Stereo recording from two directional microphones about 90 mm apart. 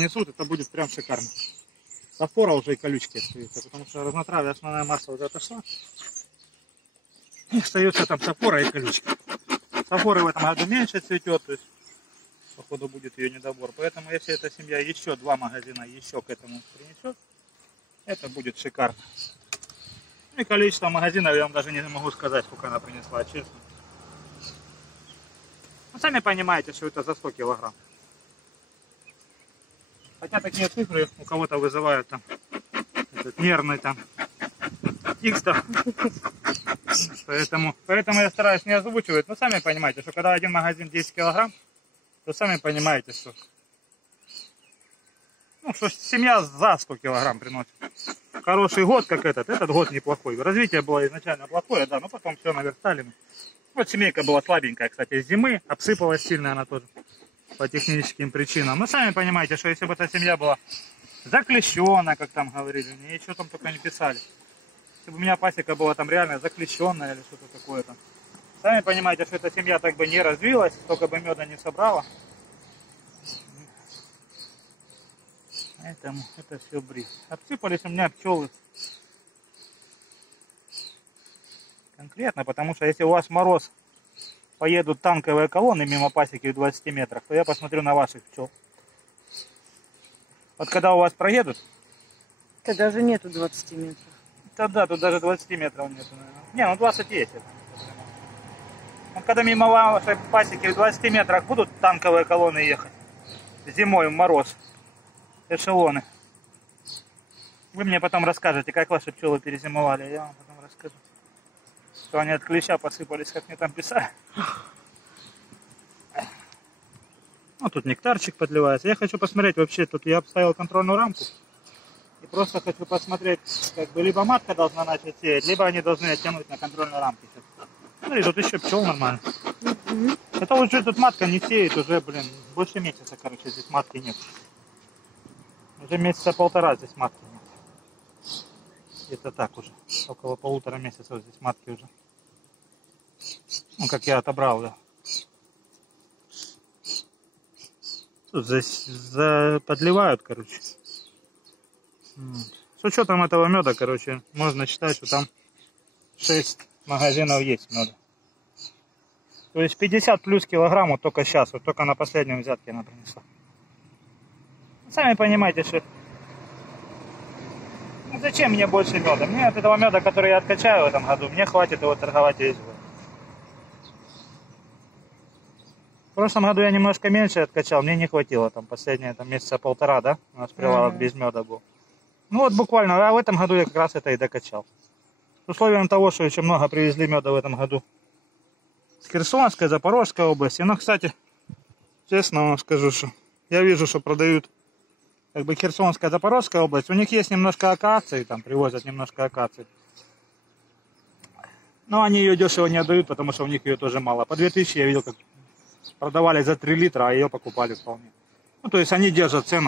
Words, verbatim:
несут, это будет прям шикарно. С опора уже и колючки остаются, потому что разнотравие, основная масса уже отошла. И остается там сафора и колючки. Сафоры в этом году меньше цветет, то есть походу будет ее недобор. Поэтому если эта семья еще два магазина еще к этому принесет, это будет шикарно. И количество магазинов я вам даже не могу сказать, сколько она принесла, честно. Ну, сами понимаете, что это за сто килограмм. Хотя такие цифры у кого-то вызывают там этот нервный там икс-то. Поэтому, поэтому я стараюсь не озвучивать. Но сами понимаете, что когда один магазин десять килограмм, то сами понимаете, что, ну, что семья за сто килограмм приносит. Хороший год, как этот, этот год неплохой. Развитие было изначально плохое, да, но потом все наверстали. Вот семейка была слабенькая, кстати, с зимы, обсыпалась сильно она тоже по техническим причинам. Но сами понимаете, что если бы эта семья была заклещенная, как там говорили, ничего там только не писали. Если бы у меня пасека была там реально заклещенная или что-то такое там. Сами понимаете, что эта семья так бы не развилась, столько бы меда не собрала. Поэтому это все бред. Обсыпались у меня пчелы. Конкретно, потому что если у вас мороз, поедут танковые колонны мимо пасеки в двадцати метрах, то я посмотрю на ваших пчел. Вот когда у вас проедут... Это даже нету двадцати метров. Да, тут даже двадцати метров нету, наверное. Не, ну двадцать есть. Вот когда мимо вашей пасеки в двадцати метрах будут танковые колонны ехать, зимой в мороз, эшелоны, вы мне потом расскажете, как ваши пчелы перезимовали, я вам потом расскажу. Что они от клеща посыпались, как мне там писали. Ну, тут нектарчик подливается. Я хочу посмотреть вообще, тут я обставил контрольную рамку. И просто хочу посмотреть, как бы либо матка должна начать сеять, либо они должны оттянуть на контрольной рамке. Ну и тут еще пчел нормально. Mm-hmm. Это уже тут матка не сеет, уже, блин, больше месяца, короче, здесь матки нет. Уже месяца полтора здесь матки нет. Где-то так уже. Около полутора месяцев здесь матки уже. Ну, как я отобрал, да. Тут за, за, подливают, короче. С учетом этого меда, короче, можно считать, что там шесть магазинов есть меда. То есть пятьдесят плюс килограмм вот только сейчас, вот только на последнем взятке она принесла. Сами понимаете, что... Ну, зачем мне больше меда? Мне от этого меда, который я откачаю в этом году, мне хватит его торговать весь год. В прошлом году я немножко меньше откачал, мне не хватило, там последние там, месяца полтора, да? У нас прилавок mm-hmm. без меда был. Ну вот буквально, а в этом году я как раз это и докачал. С условием того, что еще много привезли меда в этом году. С Херсонской, Запорожской области. Но, кстати, честно вам скажу, что я вижу, что продают как бы Херсонская, Запорожская область. У них есть немножко акации, там привозят немножко акации. Но они ее дешево не отдают, потому что у них ее тоже мало. По две тысячи я видел, как продавали за три литра, а ее покупали вполне. Ну, то есть они держат цену.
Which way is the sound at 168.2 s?
15° right (ahead or behind).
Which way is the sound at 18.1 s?
30° right (ahead or behind).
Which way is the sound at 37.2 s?
20° right (ahead or behind).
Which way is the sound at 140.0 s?
20° right (ahead or behind).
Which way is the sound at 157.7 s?
25° right (ahead or behind).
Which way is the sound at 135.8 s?
30° right (ahead or behind).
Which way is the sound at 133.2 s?
25° right (ahead or behind).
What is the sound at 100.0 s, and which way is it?
Speech, 30° right (ahead or behind).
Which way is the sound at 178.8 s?
35° right (ahead or behind).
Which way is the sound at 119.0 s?
10° right (ahead or behind).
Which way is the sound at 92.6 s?
30° right (ahead or behind).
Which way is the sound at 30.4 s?
45° right (ahead or behind).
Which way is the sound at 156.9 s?
5° right (ahead or behind).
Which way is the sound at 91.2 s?
15° right (ahead or behind).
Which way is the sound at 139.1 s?
25° right (ahead or behind).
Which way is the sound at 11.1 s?
30° right (ahead or behind).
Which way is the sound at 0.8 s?
55° right (ahead or behind).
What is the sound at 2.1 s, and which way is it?
Speech, 35° right (ahead or behind).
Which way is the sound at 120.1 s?
30° right (ahead or behind).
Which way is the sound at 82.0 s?
30° right (ahead or behind).